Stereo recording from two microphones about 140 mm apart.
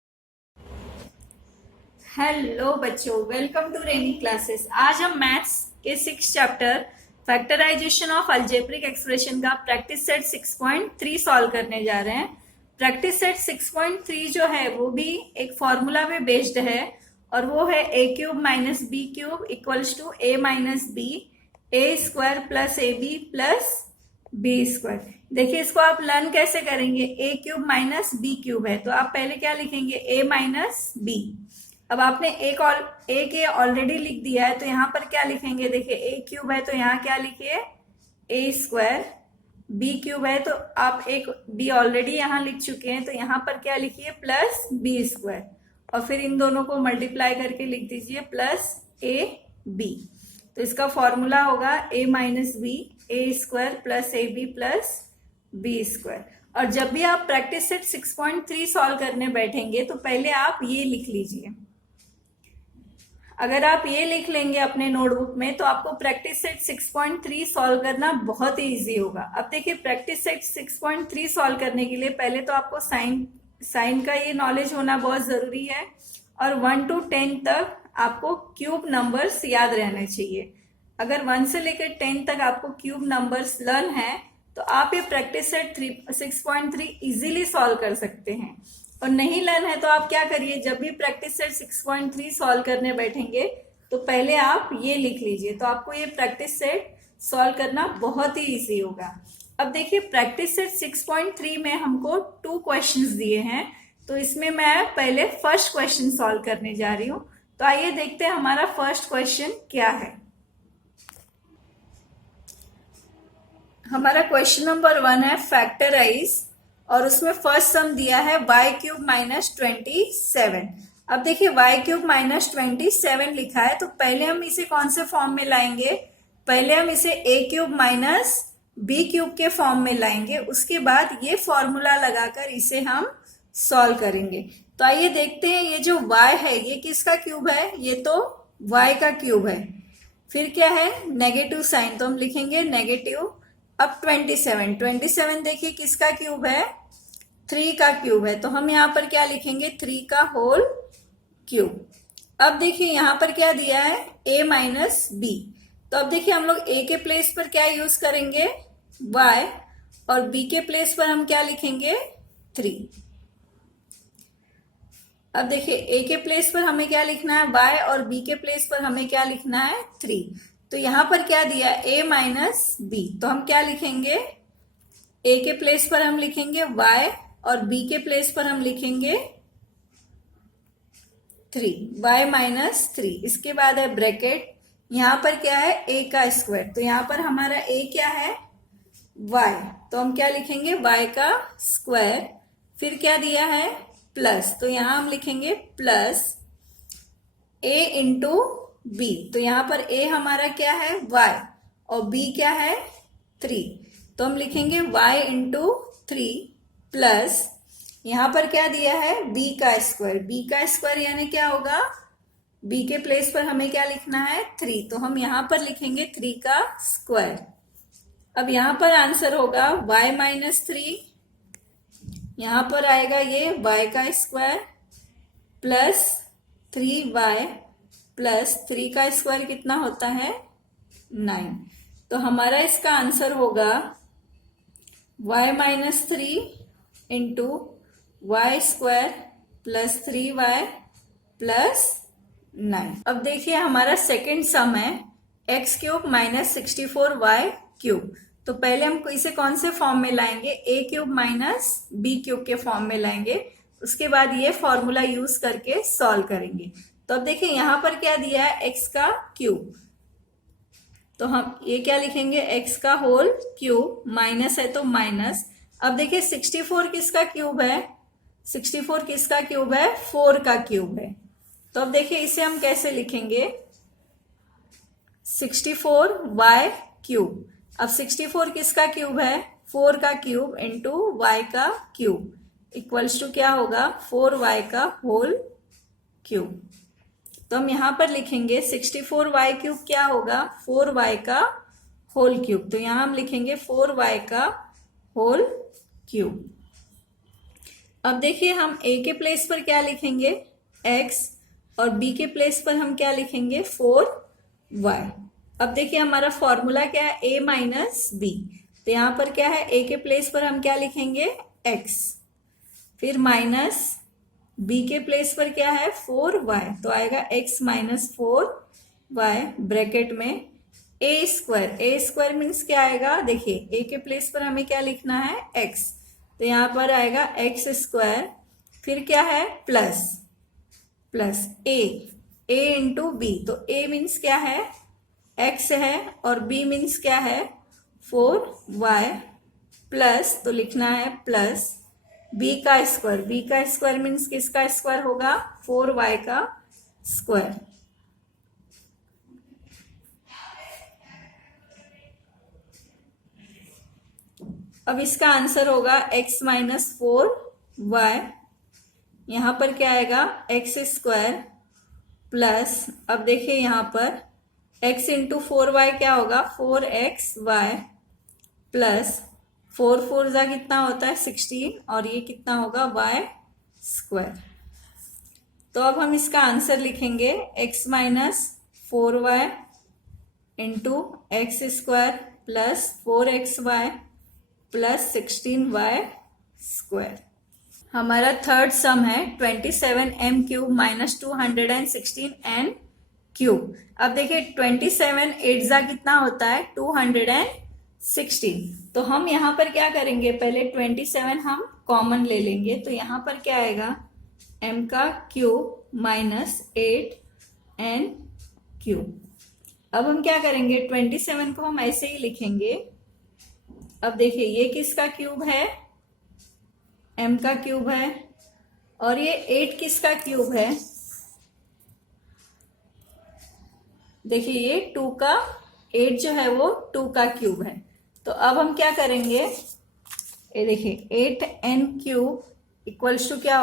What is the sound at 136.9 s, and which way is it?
A woman's voice, 25° left (ahead or behind).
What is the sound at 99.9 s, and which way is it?
A woman's voice, 15° left (ahead or behind).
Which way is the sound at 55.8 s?
10° left (ahead or behind).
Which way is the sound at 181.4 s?
35° left (ahead or behind).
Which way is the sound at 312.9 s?
45° left (ahead or behind).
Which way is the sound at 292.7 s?
40° left (ahead or behind).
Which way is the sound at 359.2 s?
35° left (ahead or behind).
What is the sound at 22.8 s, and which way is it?
A woman's voice, 15° left (ahead or behind).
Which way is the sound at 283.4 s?
25° left (ahead or behind).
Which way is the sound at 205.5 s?
35° left (ahead or behind).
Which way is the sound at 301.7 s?
45° left (ahead or behind).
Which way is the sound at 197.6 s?
30° left (ahead or behind).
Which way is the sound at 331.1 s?
40° left (ahead or behind).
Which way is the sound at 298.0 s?
40° left (ahead or behind).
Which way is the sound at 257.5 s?
30° left (ahead or behind).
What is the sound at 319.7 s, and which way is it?
A woman's voice, 40° left (ahead or behind).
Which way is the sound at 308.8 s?
40° left (ahead or behind).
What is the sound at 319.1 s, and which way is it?
A woman's voice, 40° left (ahead or behind).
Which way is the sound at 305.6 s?
45° left (ahead or behind).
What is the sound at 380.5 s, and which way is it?
A woman's voice, 35° left (ahead or behind).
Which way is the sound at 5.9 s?
15° left (ahead or behind).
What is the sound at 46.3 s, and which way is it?
A woman's voice, 15° left (ahead or behind).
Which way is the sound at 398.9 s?
45° left (ahead or behind).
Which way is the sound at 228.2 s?
35° left (ahead or behind).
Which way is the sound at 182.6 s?
30° left (ahead or behind).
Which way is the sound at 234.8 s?
35° left (ahead or behind).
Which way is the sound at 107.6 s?
10° left (ahead or behind).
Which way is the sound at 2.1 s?
10° left (ahead or behind).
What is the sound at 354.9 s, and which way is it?
A woman's voice, 40° left (ahead or behind).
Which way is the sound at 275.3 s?
25° left (ahead or behind).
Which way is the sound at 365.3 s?
35° left (ahead or behind).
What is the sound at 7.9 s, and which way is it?
A woman's voice, 10° left (ahead or behind).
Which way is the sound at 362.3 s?
40° left (ahead or behind).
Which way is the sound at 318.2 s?
65° left (ahead or behind).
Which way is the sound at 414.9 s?
40° left (ahead or behind).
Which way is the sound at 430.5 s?
35° left (ahead or behind).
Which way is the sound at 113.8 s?
20° left (ahead or behind).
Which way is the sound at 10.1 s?
10° left (ahead or behind).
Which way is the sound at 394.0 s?
20° left (ahead or behind).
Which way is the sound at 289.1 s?
40° left (ahead or behind).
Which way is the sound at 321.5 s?
35° left (ahead or behind).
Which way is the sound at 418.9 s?
45° left (ahead or behind).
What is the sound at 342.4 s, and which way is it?
A woman's voice, 30° left (ahead or behind).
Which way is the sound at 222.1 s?
35° left (ahead or behind).